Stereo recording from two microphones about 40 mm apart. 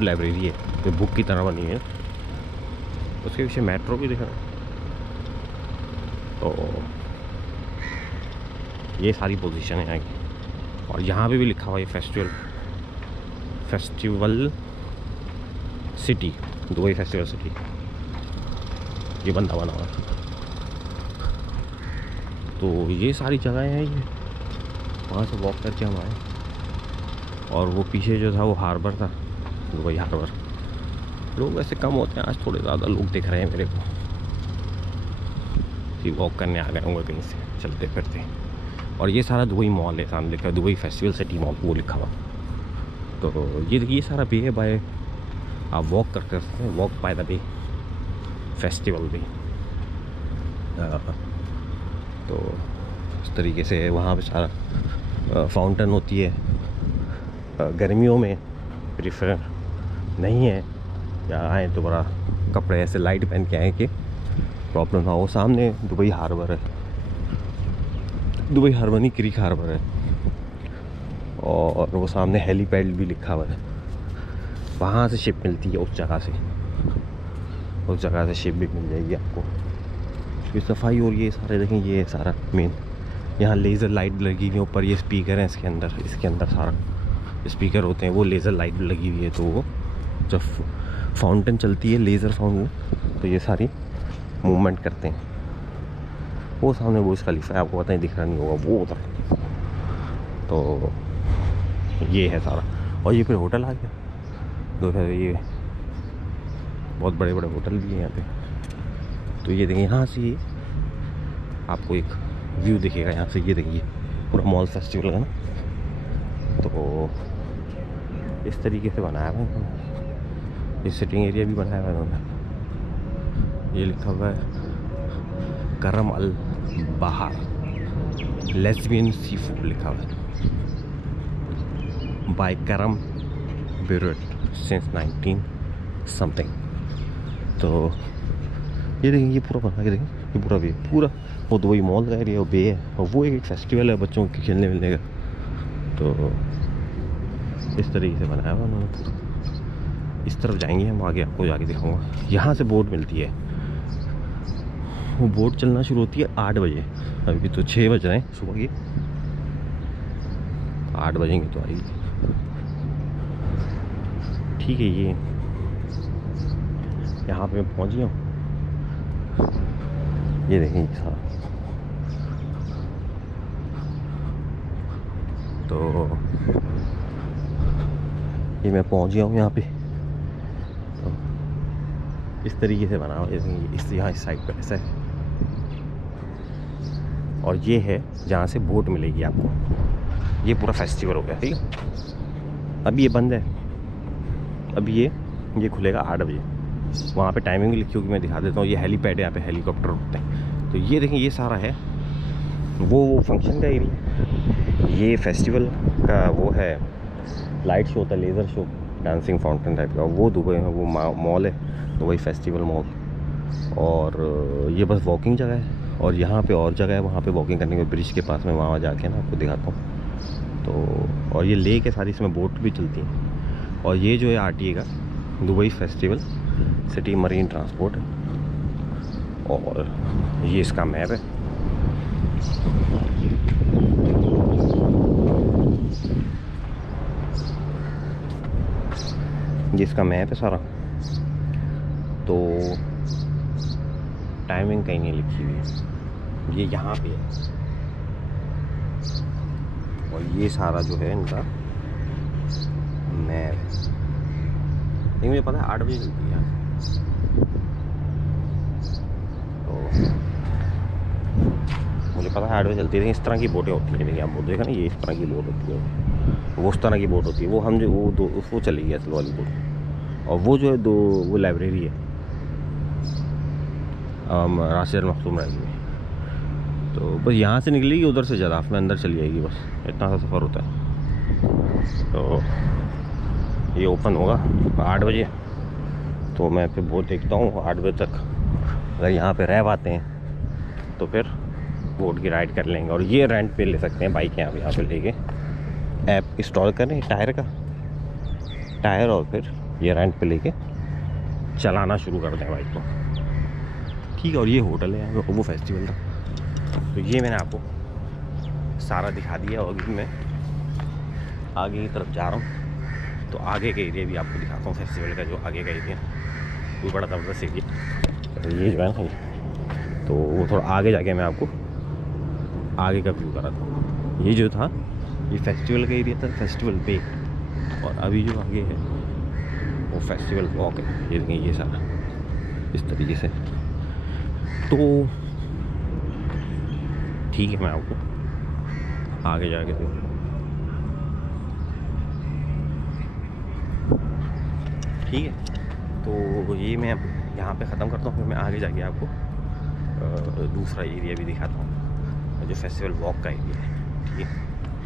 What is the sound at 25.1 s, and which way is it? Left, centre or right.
Speech, centre.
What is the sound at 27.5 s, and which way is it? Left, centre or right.
Speech, left.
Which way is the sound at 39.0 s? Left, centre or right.
Left.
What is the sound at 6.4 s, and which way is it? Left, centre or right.
Speech, left.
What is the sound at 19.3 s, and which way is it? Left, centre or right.
Speech, right.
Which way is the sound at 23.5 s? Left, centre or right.
Right.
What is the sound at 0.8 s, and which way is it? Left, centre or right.
Speech, right.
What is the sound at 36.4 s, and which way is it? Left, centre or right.
Speech, left.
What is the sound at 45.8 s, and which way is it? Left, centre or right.
Speech, left.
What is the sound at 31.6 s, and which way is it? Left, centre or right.
Speech, left.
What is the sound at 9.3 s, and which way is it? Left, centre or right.
Speech, left.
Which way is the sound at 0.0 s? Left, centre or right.
Left.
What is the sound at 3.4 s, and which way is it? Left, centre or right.
Speech, left.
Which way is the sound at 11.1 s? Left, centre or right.
Left.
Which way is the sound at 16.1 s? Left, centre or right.
Left.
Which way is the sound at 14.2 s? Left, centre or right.
Left.